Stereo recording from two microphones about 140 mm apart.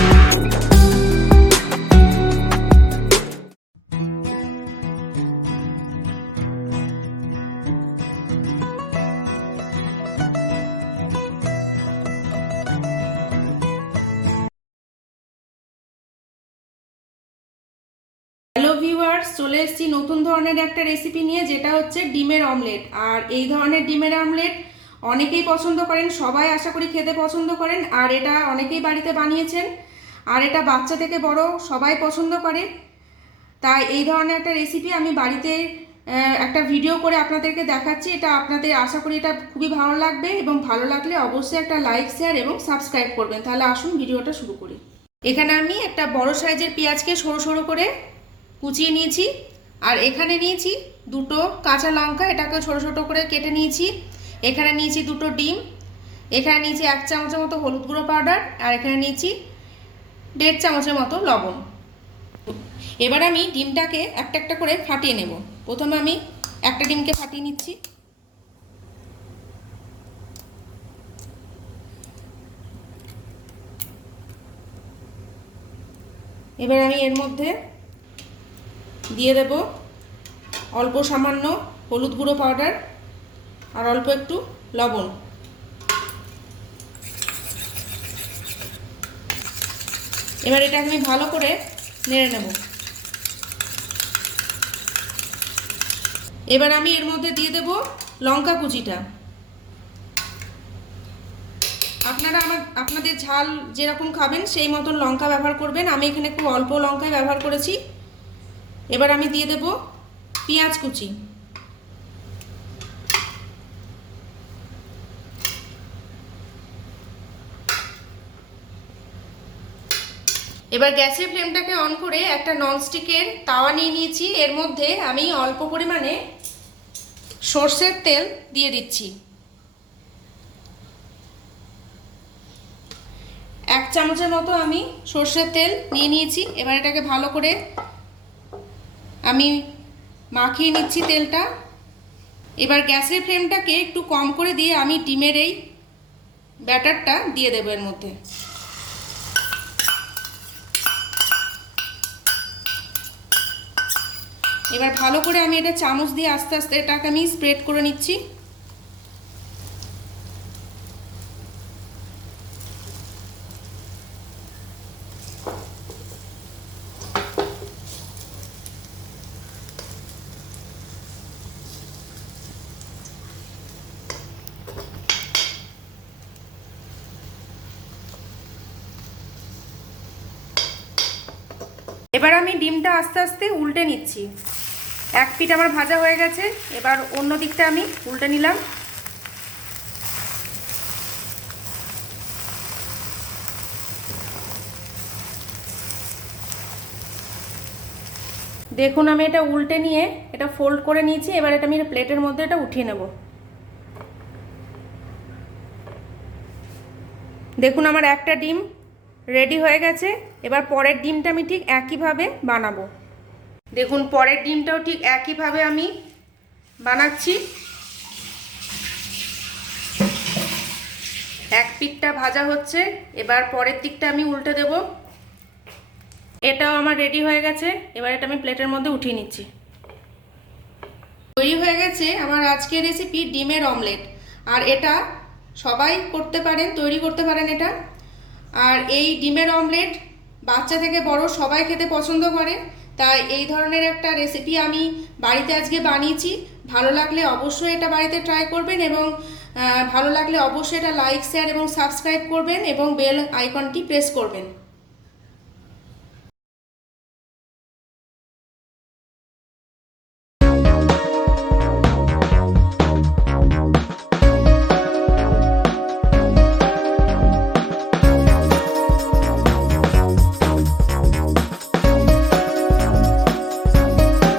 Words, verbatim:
Hello viewers, চলে এসেছি নতুন ধরনের একটা রেসিপি নিয়ে, যেটা হচ্ছে ডিমের অমলেট। আর এই ধরনের ডিমের অমলেট অনেকেই পছন্দ করেন, সবাই আশা করি খেতে পছন্দ করেন। আর এটা অনেকেই বাড়িতে বানিয়েছেন, আর এটা বাচ্চা থেকে বড় সবাই পছন্দ করে। তাই এই ধরনের একটা রেসিপি আমি বাড়িতে একটা ভিডিও করে আপনাদেরকে দেখাচ্ছি। এটা আপনাদের আশা করি এটা খুবই ভালো লাগবে, এবং ভালো লাগলে অবশ্যই একটা লাইক, শেয়ার এবং সাবস্ক্রাইব করবেন। তাহলে আসুন ভিডিওটা শুরু করি। এখানে আমি একটা বড় সাইজের পেঁয়াজকে সরু সরু করে কুচিয়ে নিয়েছি, আর এখানে নিয়েছি দুটো কাঁচা লঙ্কা, এটাকে ছোট ছোট করে কেটে নিয়েছি। এখানে নিয়েছি দুটো ডিম, এখানে নিয়েছি এক চামচের মতো হলুদ গুঁড়ো পাউডার, আর এখানে নিয়েছি দেড় চামচের মতো লবণ। এবার আমি ডিমটাকে একটা একটা করে ফাটিয়ে নেব। প্রথমে আমি একটা ডিমকে ফাটিয়ে নিচ্ছি। এবার আমি এর মধ্যে দিয়ে দেব অল্প সামান্য হলুদ গুঁড়ো পাউডার আর অল্প একটু লবণ। এবার এটা আমি ভালো করে নেড়ে নেব। এবার আমি এর মধ্যে দিয়ে দেব লঙ্কা কুচিটা। আপনারা আমার আপনাদের ঝাল যেরকম খাবেন সেই মতন লঙ্কা ব্যবহার করবেন। আমি এখানে খুব অল্প লঙ্কাই ব্যবহার করেছি। এবার আমি দিয়ে দেব পেঁয়াজ কুচি, এবার গ্যাসের ফ্লেমটাকে অন করে একটা ননস্টিকের তাওয়া নিয়ে নিয়েছি। এর মধ্যে আমি অল্প পরিমাণে সর্ষের তেল দিয়ে দিচ্ছি। এক চামচের মতো আমি সর্ষের তেল নিয়ে নিয়েছি। এবার এটাকে ভালো করে আমি মাখিয়ে নিচ্ছি তেলটা। এবার গ্যাসের ফ্লেমটাকে একটু কম করে দিয়ে আমি ডিমের এই ব্যাটারটা দিয়ে দেবো এর মধ্যে। এবার ভালো করে আমি এটা চামচ দিয়ে আস্তে আস্তে এটাকে আমি স্প্রেড করে নিচ্ছি। এবার আমি ডিমটা আস্তে আস্তে উল্টে নিচ্ছি। এক পিঠ আমার ভাজা হয়ে গেছে, এবার অন্য দিকটা আমি উল্টে নিলাম। দেখুন আমি এটা উল্টে নিয়ে এটা ফোল্ড করে নিয়েছি। এবার এটা আমি প্লেটের মধ্যে এটা উঠিয়ে নেব। দেখুন আমার একটা ডিম রেডি হয়ে গেছে। এবার পরের ডিমটা আমি ঠিক একইভাবে বানাবো। দেখুন পরের ডিমটাও ঠিক একইভাবে আমি বানাচ্ছি। এক পিঠটা ভাজা হচ্ছে, এবার পরের দিকটা আমি উল্টে দেব। এটাও আমার রেডি হয়ে গেছে। এবার এটা আমি প্লেটের মধ্যে উঠিয়ে নিচ্ছি। তৈরি হয়ে গেছে আমার আজকের রেসিপি ডিমের অমলেট। আর এটা সবাই করতে পারেন, তৈরি করতে পারেন এটা। আর এই ডিমের অমলেট বাচ্চা থেকে বড় সবাই খেতে পছন্দ করে। তাই এই ধরনের একটা রেসিপি আমি বাড়িতে আজকে বানিয়েছি। ভালো লাগলে অবশ্যই এটা বাড়িতে ট্রাই করবেন, এবং ভালো লাগলে অবশ্যই এটা লাইক, শেয়ার এবং সাবস্ক্রাইব করবেন, এবং বেল আইকনটি প্রেস করবেন।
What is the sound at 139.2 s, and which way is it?
A woman's voice, 75° left (ahead or behind).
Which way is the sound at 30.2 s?
35° right (ahead or behind).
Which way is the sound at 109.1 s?
50° left (ahead or behind).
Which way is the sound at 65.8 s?
60° left (ahead or behind).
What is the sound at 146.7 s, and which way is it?
Speech, 75° left (ahead or behind).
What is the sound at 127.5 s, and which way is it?
A woman's voice, 35° left (ahead or behind).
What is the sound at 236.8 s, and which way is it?
A woman's voice, 60° left (ahead or behind).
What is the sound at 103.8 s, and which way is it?
A woman's voice, 45° left (ahead or behind).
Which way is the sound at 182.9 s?
10° left (ahead or behind).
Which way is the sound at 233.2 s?
65° left (ahead or behind).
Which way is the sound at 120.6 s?
30° left (ahead or behind).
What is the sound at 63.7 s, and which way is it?
A woman's voice, 65° left (ahead or behind).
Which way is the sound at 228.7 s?
20° left (ahead or behind).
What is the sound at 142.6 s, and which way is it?
A woman's voice, 90° left.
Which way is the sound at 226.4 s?
15° left (ahead or behind).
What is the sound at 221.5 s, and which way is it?
A woman's voice, 25° left (ahead or behind).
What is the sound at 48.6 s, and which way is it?
A woman's voice, 50° left (ahead or behind).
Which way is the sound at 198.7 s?
5° right (ahead or behind).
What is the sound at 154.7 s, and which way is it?
Speech, 65° left (ahead or behind).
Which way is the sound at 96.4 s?
50° left (ahead or behind).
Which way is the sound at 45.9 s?
50° left (ahead or behind).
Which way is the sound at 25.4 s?
40° right (ahead or behind).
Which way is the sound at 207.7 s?
10° right (ahead or behind).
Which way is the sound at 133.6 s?
60° left (ahead or behind).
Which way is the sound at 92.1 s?
45° left (ahead or behind).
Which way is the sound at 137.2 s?
65° left (ahead or behind).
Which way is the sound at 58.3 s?
10° right (ahead or behind).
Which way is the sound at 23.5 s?
40° right (ahead or behind).